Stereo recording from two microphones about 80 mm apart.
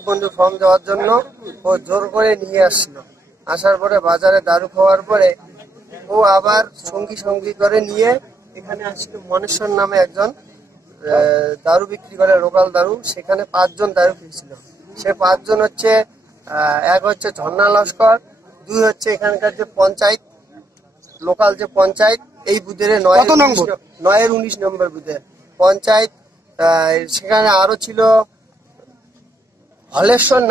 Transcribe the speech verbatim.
বন্ধু ফর্ম দেওয়ার জন্য ও জোর করে নিয়ে আসলো। আসার পরে বাজারে দারু খাওয়ার পরে ও আবার সঙ্গী সঙ্গী করে নিয়ে এখানে আসলো। মনেশ্বর নামে একজন দারু বিক্রি করে, লোকাল দারু। সেখানে পাঁচজন দারু খেয়েছিল। সে পাঁচজন হচ্ছে, এক হচ্ছে ঝর্ণা লস্কর, দুই হচ্ছে এখানকার যে পঞ্চায়েত, লোকাল যে পঞ্চায়েত, এই বুথের নয় নয়ের উনিশ নম্বর বুথে পঞ্চায়েত। সেখানে আরো ছিল হলেশ্বর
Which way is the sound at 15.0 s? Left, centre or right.
Right.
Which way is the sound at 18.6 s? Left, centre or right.
Right.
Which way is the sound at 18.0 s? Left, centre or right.
Right.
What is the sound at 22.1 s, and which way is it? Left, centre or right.
A man's voice, right.